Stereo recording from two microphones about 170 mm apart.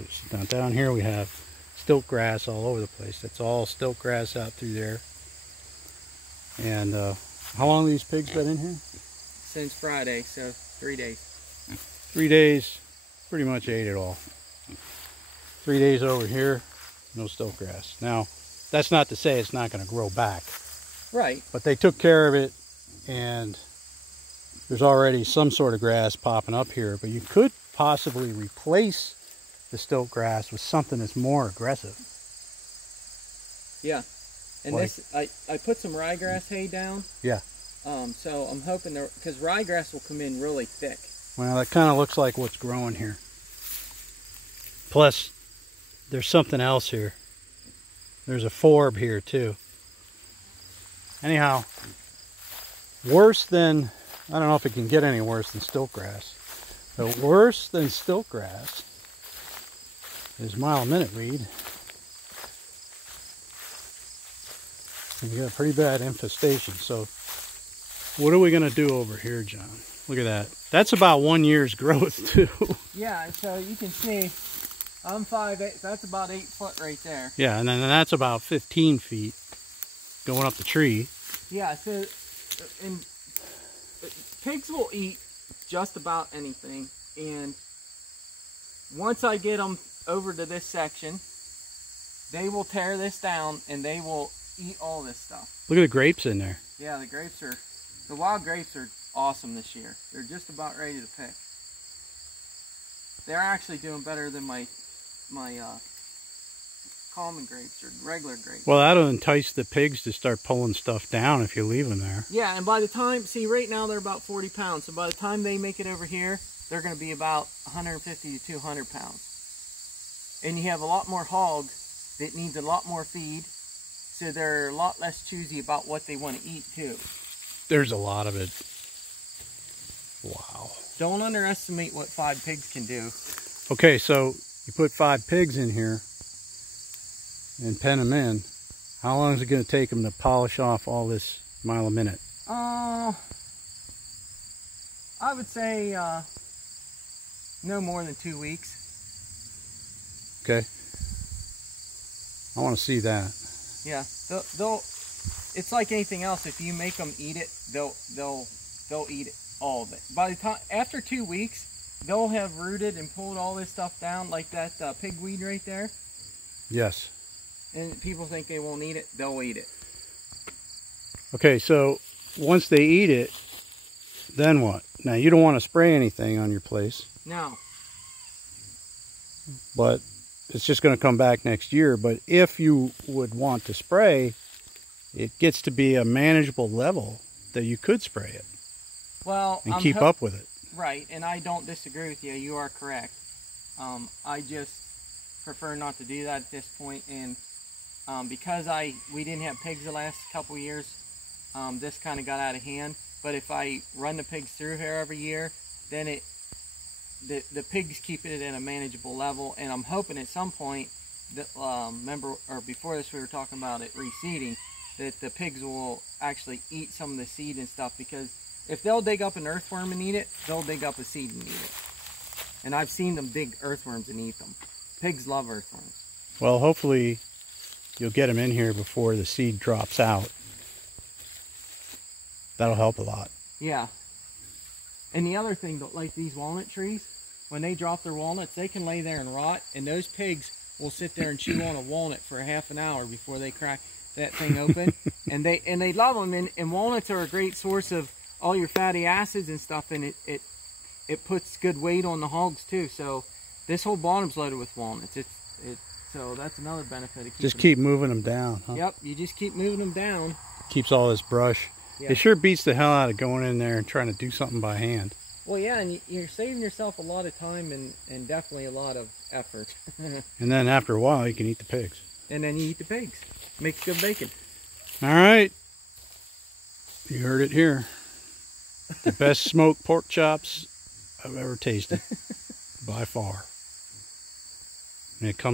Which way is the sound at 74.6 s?
10° right (ahead or behind).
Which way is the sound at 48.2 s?
Centre (ahead or behind).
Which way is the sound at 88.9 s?
20° right (ahead or behind).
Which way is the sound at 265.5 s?
50° left (ahead or behind).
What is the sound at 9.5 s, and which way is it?
Cricket, 65° right (ahead or behind).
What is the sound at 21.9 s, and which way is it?
Cricket, 10° right (ahead or behind).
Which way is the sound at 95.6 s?
5° right (ahead or behind).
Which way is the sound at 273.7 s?
40° left (ahead or behind).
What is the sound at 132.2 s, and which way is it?
Cricket, 20° left (ahead or behind).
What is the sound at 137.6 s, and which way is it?
Cricket, 20° right (ahead or behind).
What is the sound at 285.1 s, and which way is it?
Speech, centre (ahead or behind).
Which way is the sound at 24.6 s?
20° right (ahead or behind).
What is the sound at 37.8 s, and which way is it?
Insect, 65° left (ahead or behind).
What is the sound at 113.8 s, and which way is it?
Cricket, 20° right (ahead or behind).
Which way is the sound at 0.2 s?
15° right (ahead or behind).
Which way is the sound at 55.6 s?
10° right (ahead or behind).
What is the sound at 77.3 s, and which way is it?
Speech, 5° right (ahead or behind).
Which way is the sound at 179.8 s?
25° right (ahead or behind).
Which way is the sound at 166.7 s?
15° right (ahead or behind).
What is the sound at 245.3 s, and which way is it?
Cricket, 20° left (ahead or behind).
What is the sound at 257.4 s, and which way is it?
Speech, 15° right (ahead or behind).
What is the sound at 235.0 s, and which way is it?
Insect, 20° left (ahead or behind).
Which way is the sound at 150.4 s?
20° right (ahead or behind).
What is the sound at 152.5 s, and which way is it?
Cricket, 20° right (ahead or behind).